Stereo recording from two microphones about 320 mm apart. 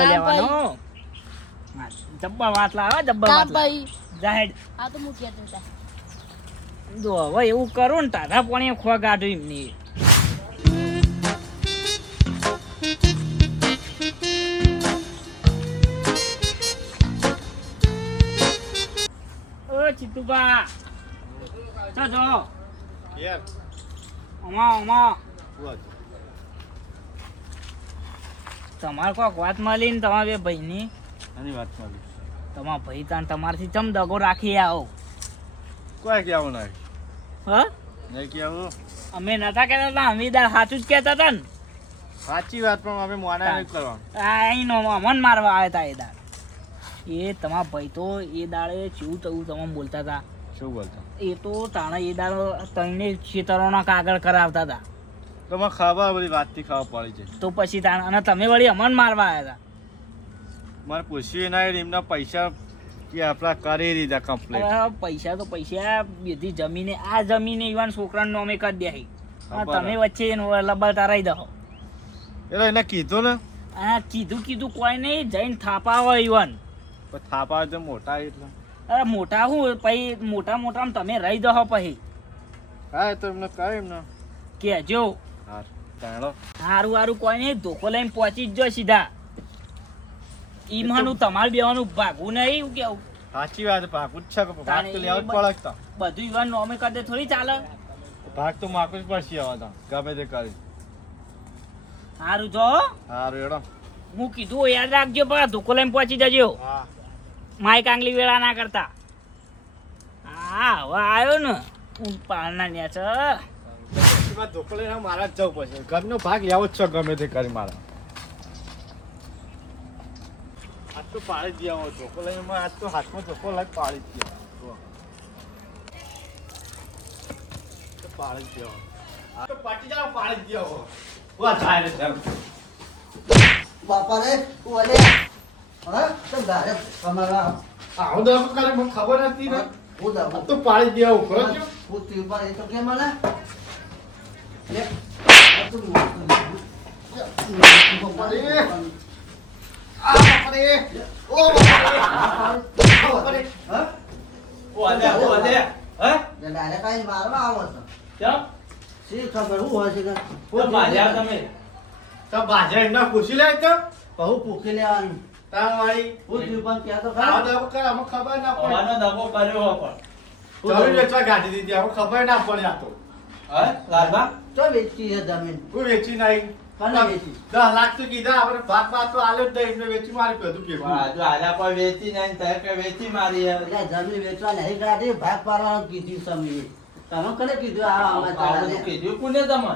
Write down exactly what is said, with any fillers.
લેવાનો જબ્બા વાત લાવે જબ્બા વાત ભાઈ જાહેર આ તો હું કહેતો હતા જો હવે એવું કરું ને તારા પાણી ખોવા ગાઢું એમની ઓ ચિત્તુબા ચો જો યાર ઓમા ઓમા તમારે કોઈક વાત મળી ને તમારા બે ભાઈની આની વાત મળી તમારા ભાઈ તાન તમારથી ચમ દગો રાખી આવો કોઈ કે આવો નહીં હા નહીં કે આવો અમે નતા કહેતા હતા અમે સાચું જ કહેતા હતા ને સાચી વાત પણ અમે મોડા નહીં કરવાનું આ અહીંનો મન મારવા આવ્યા હતા એ દાડ એ તમારા ભાઈ તો એ દાડે શું થયું તમે બોલતા હતા શું બોલતા એ તો તાણા એ દાડો તઈને ખેતરોના કાગળ કરાવતા હતા તો મને ખબર બધી વાતથી ખબર પડી છે તો પછી તાણ અને તમે વળી અમન મારવા આવ્યા હતા મને પૂછ્યું ના એમના પૈસા કે આપણા કરી દીધા કમ્પ્લીટ પૈસા તો પૈસા બધી જમીને આ જમીને ઈવન છોકરાનું અમે કરી દે તમે વચ્ચે લબાડતા રહી દો એટલે એને કીધું ને હા કીધું કીધું કોઈ નહીં જઈને થાપા હોય ઈવન થાપા તો મોટા એટલે અરે મોટા હું પછી મોટા મોટા તમે રહી દો પછી હા તો એમને કહે એમને કેજો સારું સારું કોઈ નહીં ધોકો લઈને પહોંચી જ જો સીધા ઈમાનું તમારે બેવાનું ભાગવું નહીં કેવું સાચી વાત ભાગવું જ છે કે ભાગ તો લેવું જ પડે બધું ઈવાન નોમે કરી દે થોડી ચાલે ભાગ તો માકું જ પડશે હવે ગમે તે કરી સારું જો સારું એડો હું કીધું યાદ રાખજો પણ ધોકો લઈને પહોંચી જજો હા માઈક આંગલી વેળા ના કરતા હા હવે આવ્યો ને હું પાલના ન્યા છે ધોકો લઈને મારા જ જવું પડશે ઘરનો ભાગ લેવો જ છે ગમે તે કરી મારા આજ તો પાડી જ આવો ધોકો લઈને આજ તો હાથમાં ધોકો લઈને પાડી જ ગયો પાડી જ ગયો આ તો પાટી જાવ પાડી જ ગયો વા થાય ને બાપા રે ઓલે હા તો ગારે અમારા આવો દો કરે મને ખબર નથી ને હું દો તો પાડી ગયો ઉપર હું તી ઉપર એ તો કે મને લે આ તો બાપા રે આ બાપા રે ઓ બાપા રે હા ઓ આલે ઓ આલે હા ડાયરે કાઈ મારવા આવો છો કેમ સી ખબર હું હોય છે કે ઓ બાજા તમે તો બાજા એના પૂછી લે તો બહુ પૂછી લેવાનું તાર વાળી હું દીપન કે તો ખરા આ દબો કર અમને ખબર ના પડે આનો દબો કર્યો પણ જરૂર વેચવા ગાડી દીધી અમને ખબર ના પડે આ તો હે લાલબા તો વેચી છે જમીન હું વેચી નહીં કોને વેચી દસ લાખ તો કીધા આપણે ભાગ ભાગ તો આલે જ દઈ વેચી મારી બધું કે હા જો આલા કોઈ વેચી નહીં તો કે વેચી મારી એટલે જમીન વેચવા નહીં ગાડી ભાગ પાડવાનું કીધી સમી તમે કને કીધું આ આમાં ચાલે કીધું કોને તમને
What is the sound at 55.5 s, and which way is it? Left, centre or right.
Speech, centre.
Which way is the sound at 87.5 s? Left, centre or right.
Centre.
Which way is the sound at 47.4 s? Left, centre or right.
Centre.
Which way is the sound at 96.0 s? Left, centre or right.
Centre.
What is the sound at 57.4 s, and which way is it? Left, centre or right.
Speech, centre.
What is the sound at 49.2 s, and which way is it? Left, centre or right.
A man's voice, centre.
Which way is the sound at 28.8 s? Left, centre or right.
Centre.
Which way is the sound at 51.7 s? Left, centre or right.
Centre.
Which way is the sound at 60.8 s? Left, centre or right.
Centre.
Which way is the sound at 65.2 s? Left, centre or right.
Centre.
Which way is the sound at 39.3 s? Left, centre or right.
Centre.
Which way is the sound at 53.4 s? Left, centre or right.
Centre.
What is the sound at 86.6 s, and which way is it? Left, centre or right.
Speech, right.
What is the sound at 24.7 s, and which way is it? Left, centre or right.
Speech, centre.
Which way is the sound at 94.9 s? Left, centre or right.
Centre.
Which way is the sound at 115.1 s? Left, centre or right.
Centre.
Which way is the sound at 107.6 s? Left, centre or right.
Centre.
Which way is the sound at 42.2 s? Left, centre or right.
Centre.